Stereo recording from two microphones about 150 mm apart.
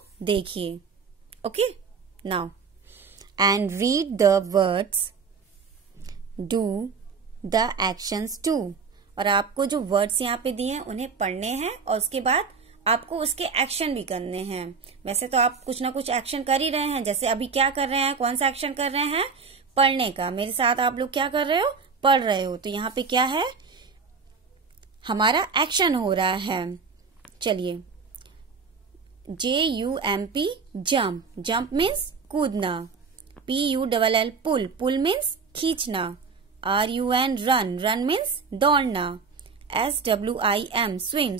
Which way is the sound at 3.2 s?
25° right (ahead or behind).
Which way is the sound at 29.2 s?
30° right (ahead or behind).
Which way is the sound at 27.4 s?
30° right (ahead or behind).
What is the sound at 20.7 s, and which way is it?
Speech, 30° right (ahead or behind).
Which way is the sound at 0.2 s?
35° right (ahead or behind).